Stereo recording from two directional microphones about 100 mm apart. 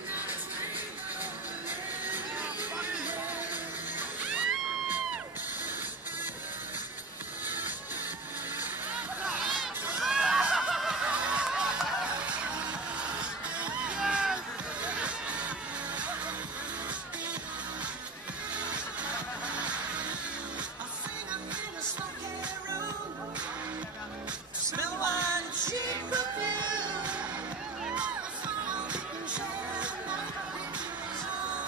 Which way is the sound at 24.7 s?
25° right (ahead or behind).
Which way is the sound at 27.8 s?
10° right (ahead or behind).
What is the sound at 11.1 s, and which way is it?
Music, 10° right (ahead or behind).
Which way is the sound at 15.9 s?
15° right (ahead or behind).